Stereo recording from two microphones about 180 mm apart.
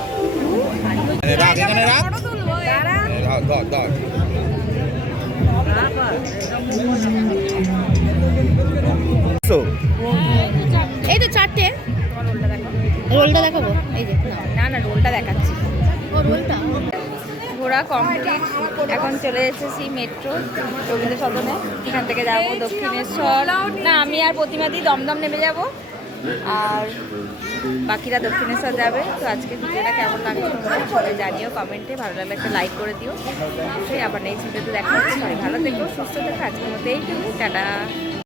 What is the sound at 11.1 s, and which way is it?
Speech, 60° right (ahead or behind).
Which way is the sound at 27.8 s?
20° right (ahead or behind).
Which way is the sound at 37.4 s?
5° right (ahead or behind).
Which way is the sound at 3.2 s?
55° right (ahead or behind).